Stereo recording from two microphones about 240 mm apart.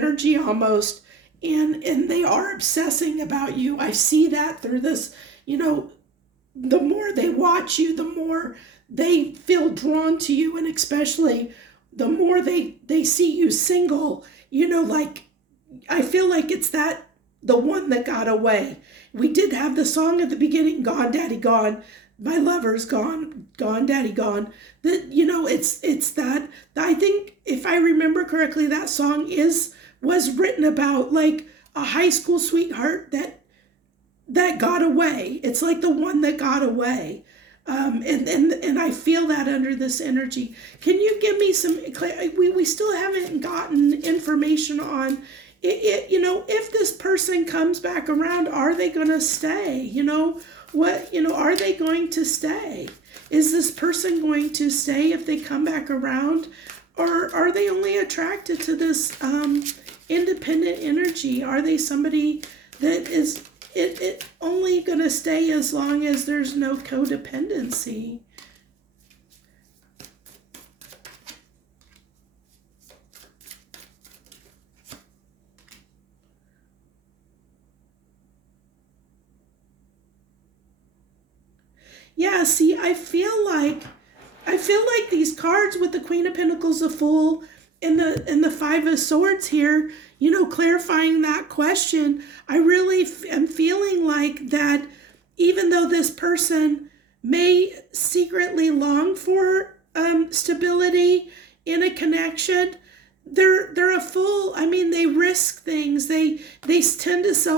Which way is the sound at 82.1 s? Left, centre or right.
Right.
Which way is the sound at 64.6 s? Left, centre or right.
Right.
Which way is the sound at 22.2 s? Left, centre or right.
Right.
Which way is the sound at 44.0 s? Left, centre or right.
Right.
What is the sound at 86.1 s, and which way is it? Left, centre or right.
Speech, right.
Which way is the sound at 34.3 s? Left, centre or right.
Right.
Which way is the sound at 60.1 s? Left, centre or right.
Right.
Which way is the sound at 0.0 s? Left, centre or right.
Right.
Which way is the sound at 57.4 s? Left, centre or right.
Right.